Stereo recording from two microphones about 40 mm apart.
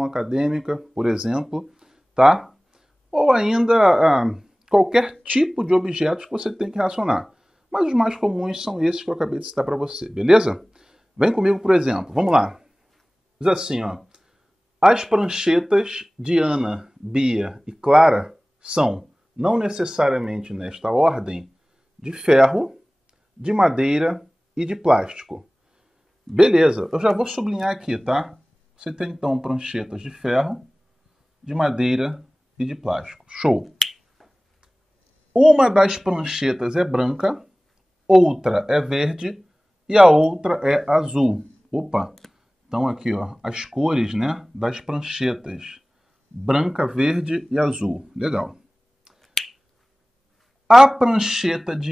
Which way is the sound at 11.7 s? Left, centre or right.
Centre.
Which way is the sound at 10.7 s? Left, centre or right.
Centre.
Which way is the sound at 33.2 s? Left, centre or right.
Right.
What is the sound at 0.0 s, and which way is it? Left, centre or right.
Speech, centre.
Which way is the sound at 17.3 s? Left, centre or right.
Centre.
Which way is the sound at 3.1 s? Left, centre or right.
Centre.